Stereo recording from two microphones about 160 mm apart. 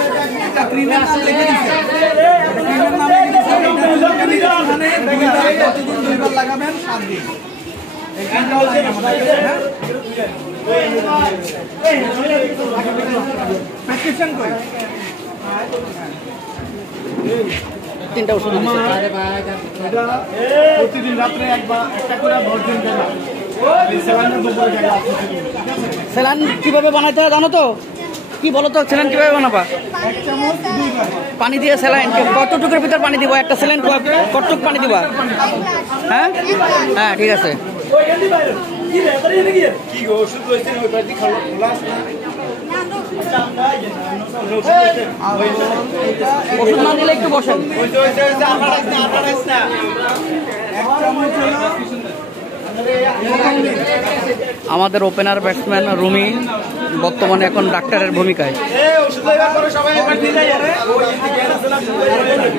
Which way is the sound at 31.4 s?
Centre (ahead or behind).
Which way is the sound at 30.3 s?
20° left (ahead or behind).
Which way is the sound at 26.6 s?
45° left (ahead or behind).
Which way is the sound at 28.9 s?
5° left (ahead or behind).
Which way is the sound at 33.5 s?
35° left (ahead or behind).